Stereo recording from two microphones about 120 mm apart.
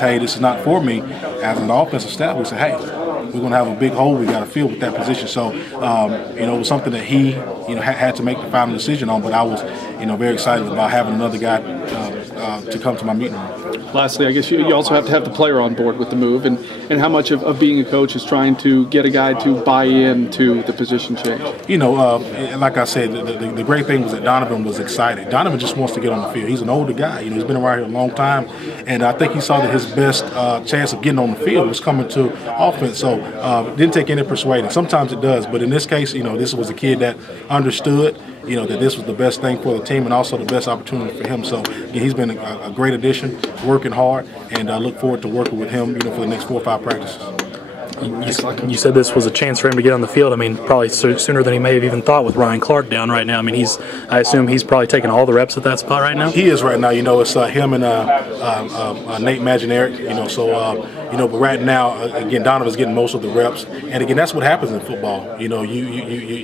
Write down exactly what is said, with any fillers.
hey, this is not for me. As an offensive staff, we said, hey, we're going to have a big hole we got to fill with that position. So, um, you know, it was something that he, you know, ha had to make the final decision on. But I was, you know, very excited about having another guy uh, uh, to come to my meeting room. Lastly, I guess you, you also have to have the player on board with the move, and, and how much of, of being a coach is trying to get a guy to buy into the position change? You know, uh, like I said, the, the, the great thing was that Donovan was excited. Donovan just wants to get on the field. He's an older guy. You know, he's been around here a long time, and I think he saw that his best uh, chance of getting on the field was coming to offense. So uh, it didn't take any persuading. Sometimes it does, but in this case, you know, this was a kid that understood, you know, that this was the best thing for the team and also the best opportunity for him. So again, he's been a, a great addition, working hard, and I look forward to working with him, you know, for the next four or five practices. You, you said this was a chance for him to get on the field. I mean, probably so, sooner than he may have even thought with Ryan Clark down right now. I mean, he's, I assume he's probably taking all the reps at that spot right now? He is right now. You know, it's uh, him and uh, uh, uh, Nate Magineric, you know, so, uh, you know, but right now, uh, again, Donovan's getting most of the reps. And again, that's what happens in football. You know, you, you, you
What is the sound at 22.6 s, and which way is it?
Speech, centre (ahead or behind).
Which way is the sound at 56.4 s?
Centre (ahead or behind).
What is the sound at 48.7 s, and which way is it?
Speech, 20° left (ahead or behind).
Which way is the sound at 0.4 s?
Centre (ahead or behind).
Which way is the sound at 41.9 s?
Centre (ahead or behind).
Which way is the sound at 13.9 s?
40° right (ahead or behind).